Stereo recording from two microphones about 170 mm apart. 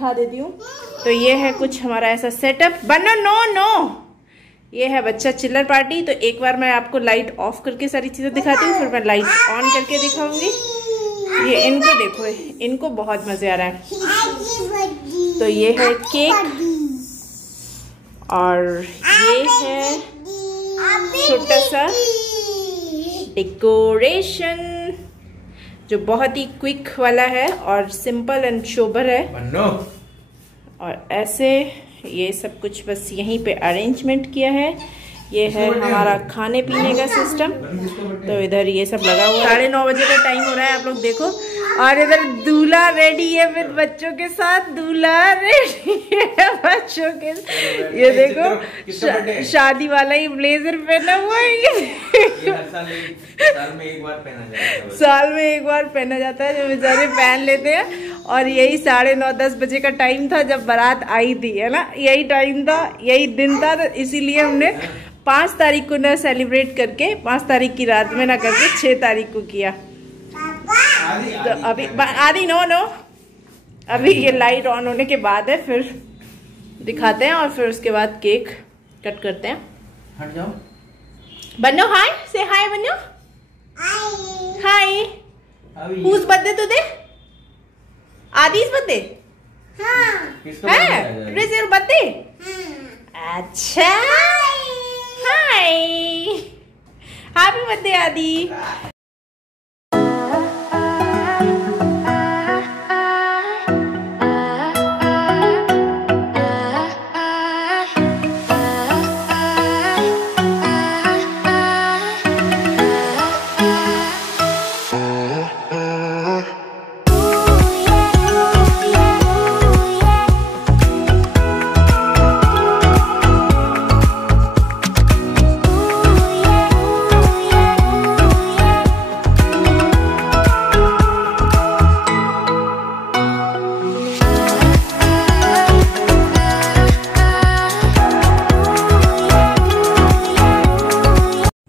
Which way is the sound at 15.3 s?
5° right (ahead or behind).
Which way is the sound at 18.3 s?
5° left (ahead or behind).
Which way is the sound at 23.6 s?
Centre (ahead or behind).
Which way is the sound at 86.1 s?
5° left (ahead or behind).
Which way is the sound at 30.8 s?
Centre (ahead or behind).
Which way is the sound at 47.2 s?
5° right (ahead or behind).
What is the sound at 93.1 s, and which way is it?
A woman's voice, 5° left (ahead or behind).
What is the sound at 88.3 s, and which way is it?
A woman's voice, 5° left (ahead or behind).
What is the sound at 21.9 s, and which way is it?
Babbling, 50° left (ahead or behind).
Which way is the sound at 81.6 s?
Centre (ahead or behind).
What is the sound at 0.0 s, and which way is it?
A child's voice, 20° right (ahead or behind).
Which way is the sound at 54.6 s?
Centre (ahead or behind).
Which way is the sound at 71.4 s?
Centre (ahead or behind).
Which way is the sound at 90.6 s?
5° left (ahead or behind).